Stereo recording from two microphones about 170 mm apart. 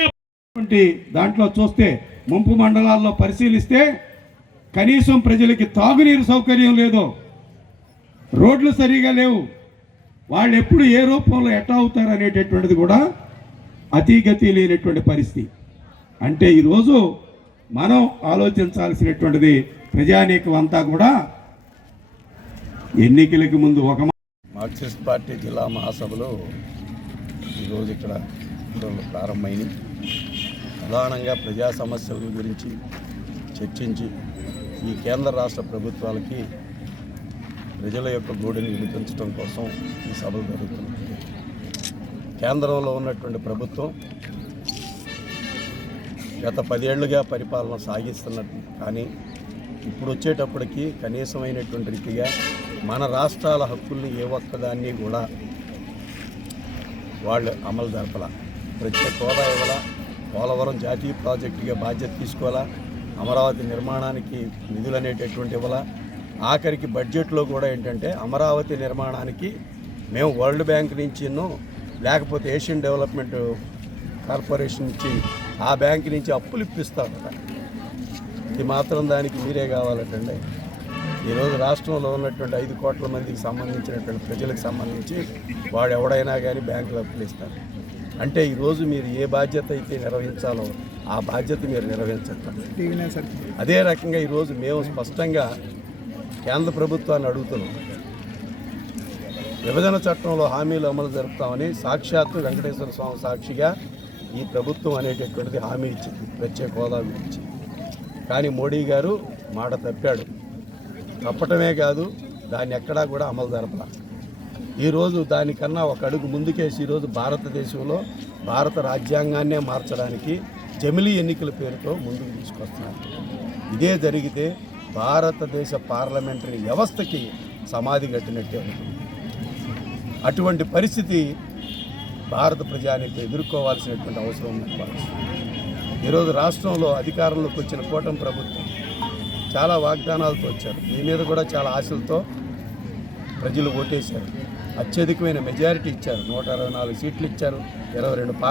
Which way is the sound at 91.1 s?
25° right (ahead or behind).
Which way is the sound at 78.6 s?
25° right (ahead or behind).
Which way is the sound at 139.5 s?
30° right (ahead or behind).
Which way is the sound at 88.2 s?
25° right (ahead or behind).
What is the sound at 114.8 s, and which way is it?
Speech, 25° right (ahead or behind).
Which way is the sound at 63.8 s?
25° right (ahead or behind).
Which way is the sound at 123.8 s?
30° right (ahead or behind).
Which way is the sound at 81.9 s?
25° right (ahead or behind).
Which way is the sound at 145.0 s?
25° right (ahead or behind).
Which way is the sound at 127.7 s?
25° right (ahead or behind).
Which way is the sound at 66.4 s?
25° right (ahead or behind).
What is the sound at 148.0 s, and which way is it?
A man's voice, 30° right (ahead or behind).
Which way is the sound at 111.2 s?
25° right (ahead or behind).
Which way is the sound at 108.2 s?
25° right (ahead or behind).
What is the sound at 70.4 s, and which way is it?
A man's voice, 25° right (ahead or behind).